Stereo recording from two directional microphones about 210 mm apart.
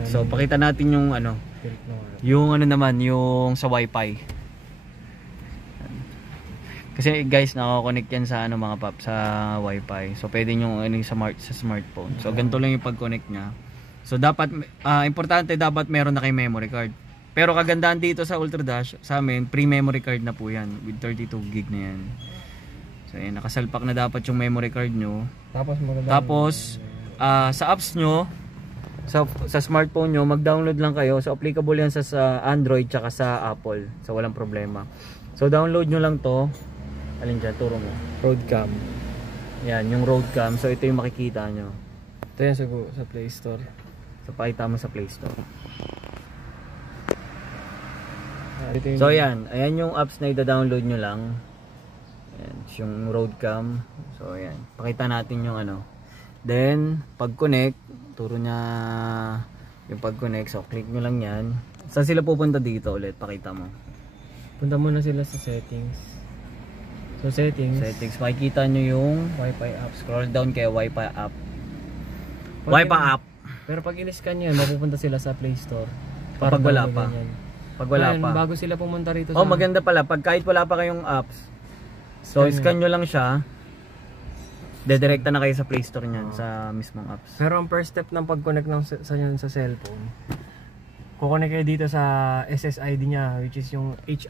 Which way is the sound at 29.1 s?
10° right (ahead or behind).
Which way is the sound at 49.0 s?
10° right (ahead or behind).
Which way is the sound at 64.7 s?
40° right (ahead or behind).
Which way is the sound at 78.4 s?
50° right (ahead or behind).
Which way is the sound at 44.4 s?
10° right (ahead or behind).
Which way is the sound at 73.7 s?
50° right (ahead or behind).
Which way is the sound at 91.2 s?
35° right (ahead or behind).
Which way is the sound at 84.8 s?
10° right (ahead or behind).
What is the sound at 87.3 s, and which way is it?
Speech, 55° right (ahead or behind).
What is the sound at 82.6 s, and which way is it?
Speech, 10° right (ahead or behind).